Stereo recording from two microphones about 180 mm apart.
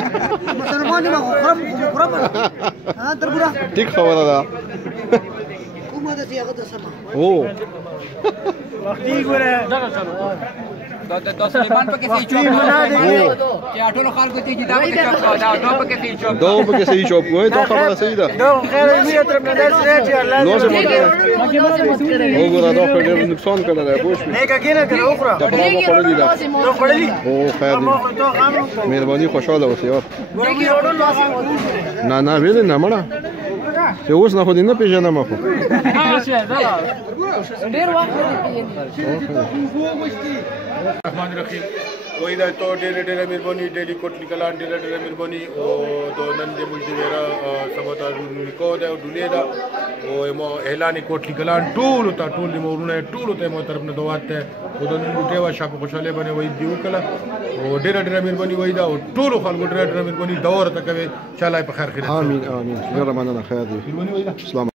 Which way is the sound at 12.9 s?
35° left (ahead or behind).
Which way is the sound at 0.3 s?
10° right (ahead or behind).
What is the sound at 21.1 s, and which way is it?
Speech, 55° left (ahead or behind).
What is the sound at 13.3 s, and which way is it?
Speech, 55° left (ahead or behind).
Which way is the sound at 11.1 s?
20° left (ahead or behind).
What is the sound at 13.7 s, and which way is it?
Speech, 25° left (ahead or behind).